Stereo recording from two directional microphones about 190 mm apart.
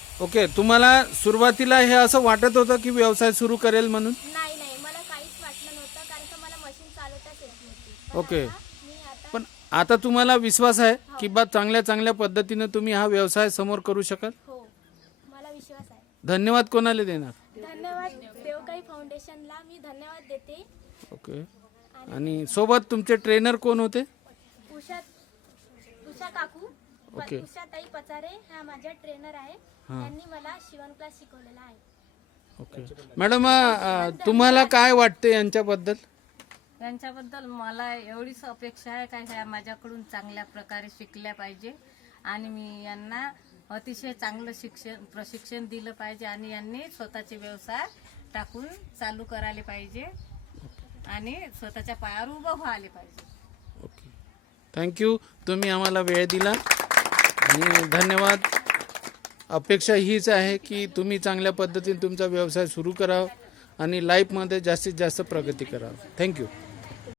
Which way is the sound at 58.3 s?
35° left (ahead or behind).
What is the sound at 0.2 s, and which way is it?
Speech, centre (ahead or behind).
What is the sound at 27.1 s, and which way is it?
A woman's voice, centre (ahead or behind).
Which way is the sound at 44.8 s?
20° left (ahead or behind).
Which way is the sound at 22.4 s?
10° left (ahead or behind).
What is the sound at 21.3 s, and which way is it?
Speech, 5° left (ahead or behind).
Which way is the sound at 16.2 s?
5° left (ahead or behind).